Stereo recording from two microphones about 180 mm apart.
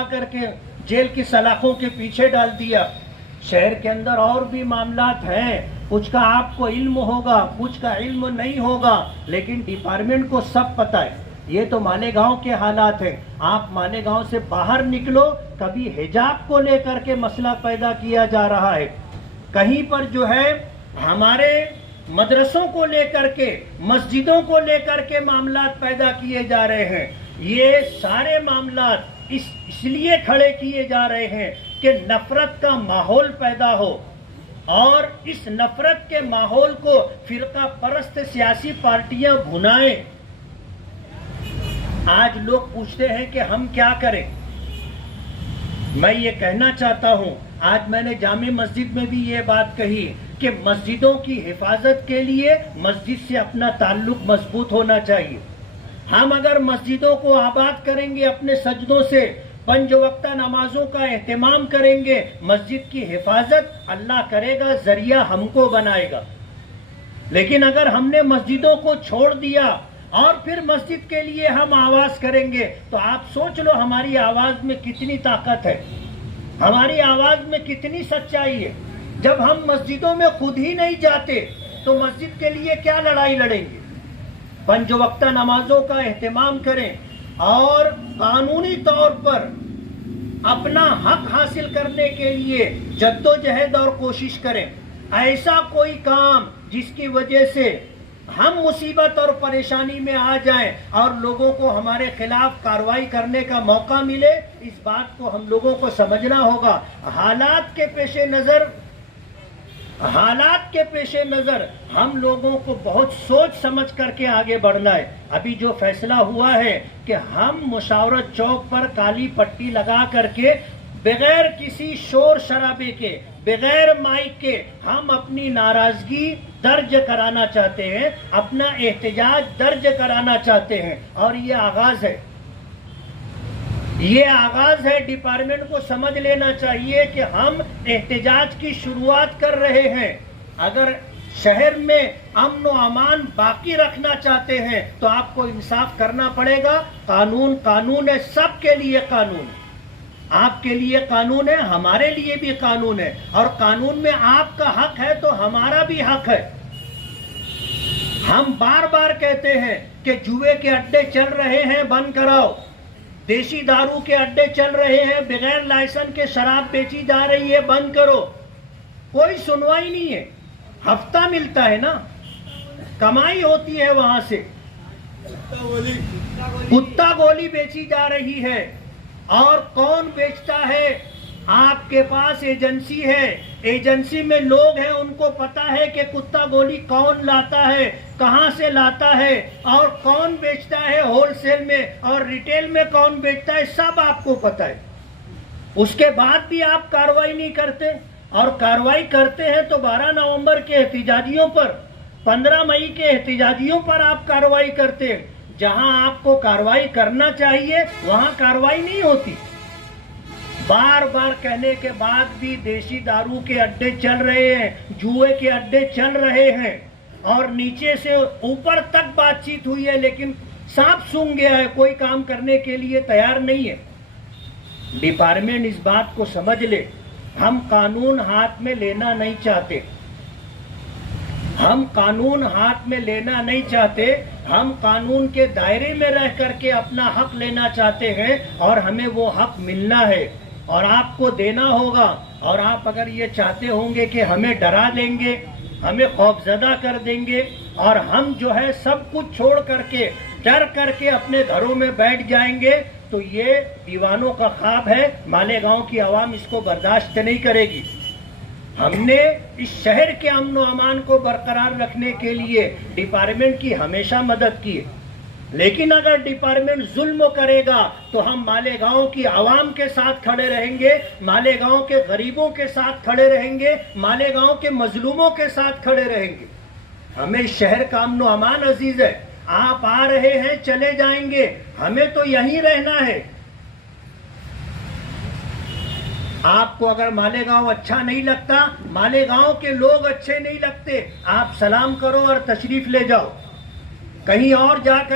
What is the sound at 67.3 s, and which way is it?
A man's voice, 50° left (ahead or behind).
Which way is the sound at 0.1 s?
45° left (ahead or behind).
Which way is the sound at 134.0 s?
50° left (ahead or behind).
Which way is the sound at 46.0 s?
50° left (ahead or behind).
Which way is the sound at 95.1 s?
55° left (ahead or behind).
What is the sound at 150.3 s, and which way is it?
A man's voice, 50° left (ahead or behind).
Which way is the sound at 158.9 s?
50° left (ahead or behind).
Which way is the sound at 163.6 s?
50° left (ahead or behind).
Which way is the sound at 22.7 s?
50° left (ahead or behind).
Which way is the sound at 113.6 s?
50° left (ahead or behind).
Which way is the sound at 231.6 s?
50° left (ahead or behind).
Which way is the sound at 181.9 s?
50° left (ahead or behind).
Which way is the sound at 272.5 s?
50° left (ahead or behind).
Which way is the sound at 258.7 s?
45° left (ahead or behind).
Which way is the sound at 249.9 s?
50° left (ahead or behind).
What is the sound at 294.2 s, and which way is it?
A man's voice, 50° left (ahead or behind).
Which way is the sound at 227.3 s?
50° left (ahead or behind).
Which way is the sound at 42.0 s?
50° left (ahead or behind).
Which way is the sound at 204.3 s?
50° left (ahead or behind).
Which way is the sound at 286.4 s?
55° left (ahead or behind).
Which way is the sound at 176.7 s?
45° left (ahead or behind).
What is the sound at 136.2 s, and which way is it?
A man's voice, 50° left (ahead or behind).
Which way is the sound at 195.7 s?
50° left (ahead or behind).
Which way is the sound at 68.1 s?
50° left (ahead or behind).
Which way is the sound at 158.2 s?
50° left (ahead or behind).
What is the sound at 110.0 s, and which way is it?
A man's voice, 45° left (ahead or behind).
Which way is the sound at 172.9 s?
50° left (ahead or behind).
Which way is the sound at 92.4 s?
50° left (ahead or behind).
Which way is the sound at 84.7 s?
55° left (ahead or behind).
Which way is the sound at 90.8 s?
50° left (ahead or behind).